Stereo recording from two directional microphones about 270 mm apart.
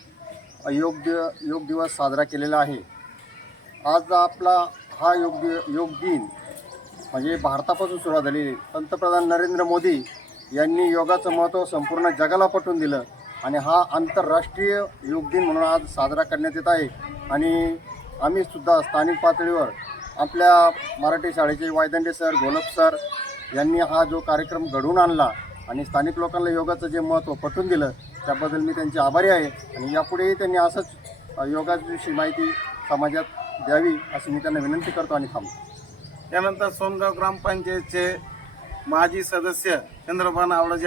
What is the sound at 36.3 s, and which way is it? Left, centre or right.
A man's voice, centre.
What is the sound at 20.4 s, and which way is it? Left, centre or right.
Speech, centre.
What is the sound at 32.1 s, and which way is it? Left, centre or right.
Speech, left.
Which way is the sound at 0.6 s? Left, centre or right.
Centre.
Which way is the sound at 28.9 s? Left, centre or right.
Centre.